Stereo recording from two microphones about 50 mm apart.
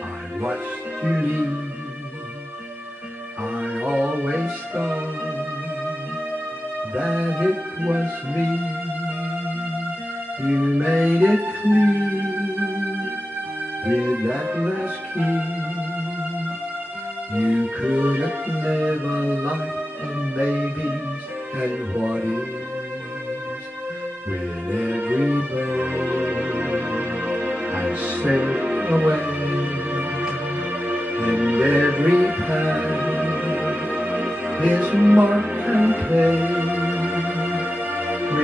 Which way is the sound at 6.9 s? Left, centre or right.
Right.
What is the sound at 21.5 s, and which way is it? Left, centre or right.
Music, right.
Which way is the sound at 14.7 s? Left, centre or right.
Right.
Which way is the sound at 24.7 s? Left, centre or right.
Right.